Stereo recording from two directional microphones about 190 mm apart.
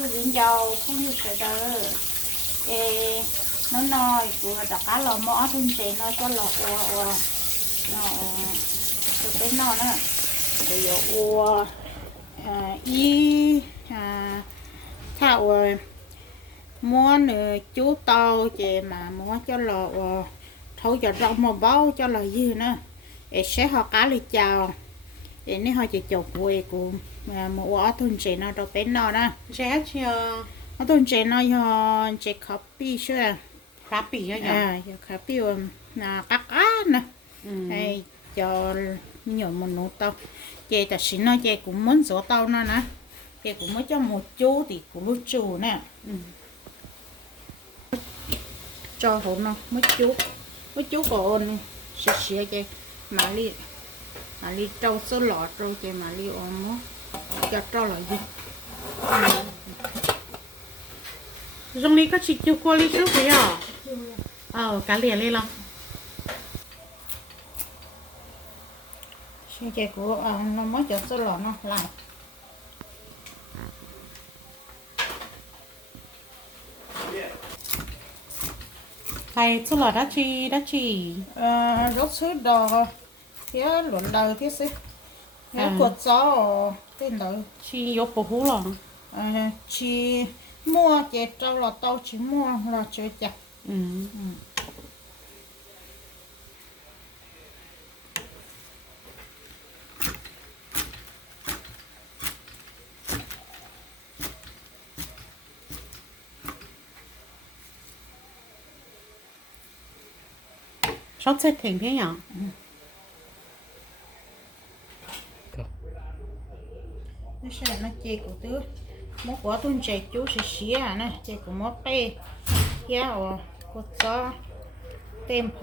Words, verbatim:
Xin chào phụ nữ cái đó nó nói của tất cả lò mỏ thun chế nó cho lò ua nó được cái nó nữa bây giờ ua y thảo muốn chú tàu chế mà muốn cho lò thấu cho rau một bao cho lò dư nữa để sẽ họ cá đi chào để nếu họ chỉ chụp quê của một ua thun chế nó được cái nó đó sẽ chưa nó thun chế nó cho chế copy chưa copy chứ à copy là cắt cá nè hay cho nhiều một nụ tàu chị ta xin nói chị cũng muốn số tàu nó nè chị cũng mới cho một chú thì cũng một chú nè cho hồn nó mấy chú mấy chú còn xịt xịt chị mà đi mà đi trâu số lọt rồi chị mà đi ôm nó cho trâu là gì trong này có chỉ chú qua đi chút vậy à ờ cá liền lên không xin chị của à, nó mới cho số lọt nó lại thầy số lọt đã chi đã chi rốt sữa đỏ thế luận đầu thế xí thế quật gió tên đó chi vô bổ hú lỏng chi mua chị trâu là tao chỉ mua là chơi chặt ừ. Ừ. Sốt xếp thịnh thế nhở? Ừ. Nó sẽ nó chê của tứ một quả tuần chạy chú sẽ xía nè chê của một bê kia ở cột gió tem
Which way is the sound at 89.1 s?
60° left (ahead or behind).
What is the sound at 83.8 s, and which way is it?
A child's voice, 60° left (ahead or behind).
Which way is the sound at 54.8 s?
45° right (ahead or behind).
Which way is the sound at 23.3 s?
55° left (ahead or behind).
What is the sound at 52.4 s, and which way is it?
Speech, 40° right (ahead or behind).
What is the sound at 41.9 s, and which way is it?
Speech, 60° left (ahead or behind).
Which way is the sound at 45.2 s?
45° left (ahead or behind).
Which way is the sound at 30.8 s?
55° left (ahead or behind).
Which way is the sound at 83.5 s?
60° left (ahead or behind).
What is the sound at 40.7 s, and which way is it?
Speech, 55° left (ahead or behind).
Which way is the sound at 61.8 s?
5° right (ahead or behind).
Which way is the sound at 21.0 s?
50° left (ahead or behind).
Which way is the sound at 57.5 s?
45° right (ahead or behind).